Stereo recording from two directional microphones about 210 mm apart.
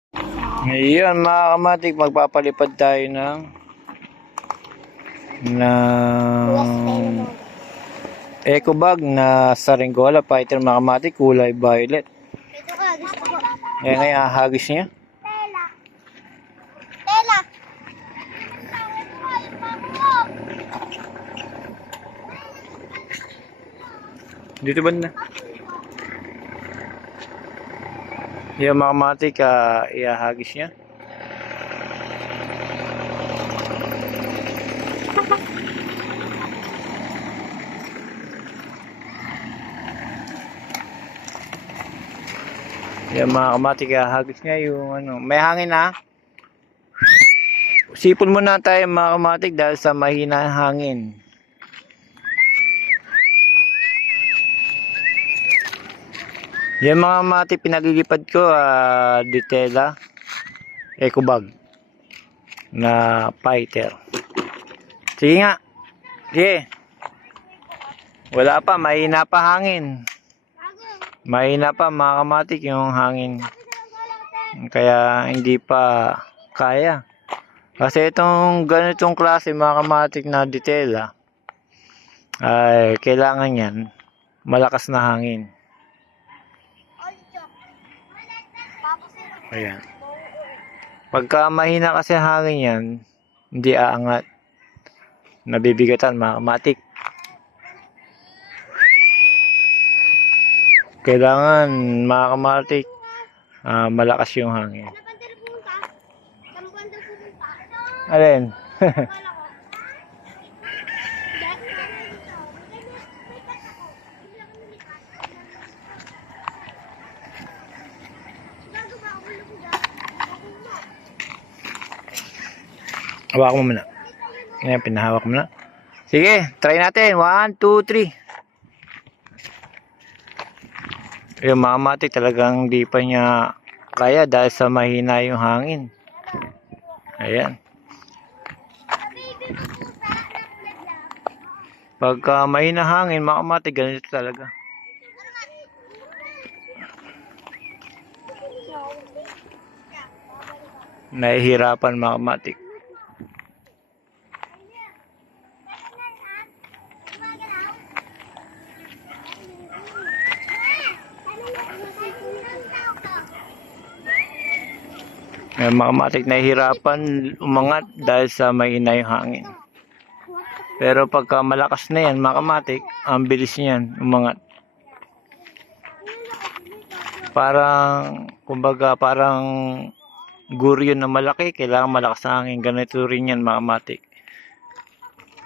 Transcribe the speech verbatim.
Ngayon mga kamatik, magpapalipad tayo ng ng eco bag na Saringola Fighter mga kamatik, kulay violet. Ito ka, gusto ko. Ayan nga yung hagis niya. Tela. Tela. Dito ba na? Yung mga kamatik, uh, ihahagis niya. Yung mga kamatik, ihahagis niya yung ano. May hangin na. Sipon muna tayo mga kamatik dahil sa mahina hangin. Yan mga mati, pinagigipad ko, uh, Ditela eco bag na Fighter. Sige nga. Sige. Wala pa, mahina pa hangin. Mahina pa mga kamatik yung hangin. Kaya hindi pa kaya. Kasi itong ganitong klase mga kamatik na Ditela ay kailangan yan malakas na hangin. Ayan. Pagka mahina kasi hangin yan, hindi aangat. Nabibigatan mga kamatik. Kailangan mga kamatik, uh, malakas yung hangin. Alin? Hawak mo muna. Ngayon, pinahawak mo na. Sige, try natin. One, two, three. Yung mga kamatik talagang di pa niya kaya dahil sa mahina yung hangin. Ayan. Pagka mahina hangin, mga kamatik, ganito talaga. Nahihirapan mga kamatik. Mga kamatik nahihirapan umangat dahil sa mahina yung hangin. Pero pagka malakas na yan mga kamatik, ang bilis niyan umangat. Parang, kumbaga parang guryo na malaki, kailangan malakas na hangin. Ganito rin yan mga kamatik.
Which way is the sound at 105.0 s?
30° left (ahead or behind).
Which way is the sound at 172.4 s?
10° left (ahead or behind).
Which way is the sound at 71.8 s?
30° left (ahead or behind).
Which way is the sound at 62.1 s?
45° right (ahead or behind).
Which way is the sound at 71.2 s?
15° left (ahead or behind).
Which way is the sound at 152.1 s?
30° left (ahead or behind).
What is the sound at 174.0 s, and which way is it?
Speech, 35° left (ahead or behind).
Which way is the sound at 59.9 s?
50° right (ahead or behind).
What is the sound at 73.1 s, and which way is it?
Speech, 30° left (ahead or behind).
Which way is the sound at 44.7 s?
35° left (ahead or behind).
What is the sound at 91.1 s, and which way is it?
Speech, 15° left (ahead or behind).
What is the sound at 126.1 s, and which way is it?
Speech, centre (ahead or behind).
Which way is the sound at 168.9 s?
25° left (ahead or behind).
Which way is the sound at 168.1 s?
15° left (ahead or behind).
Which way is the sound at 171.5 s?
25° left (ahead or behind).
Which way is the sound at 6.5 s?
20° left (ahead or behind).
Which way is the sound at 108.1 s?
25° left (ahead or behind).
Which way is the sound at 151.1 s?
Centre (ahead or behind).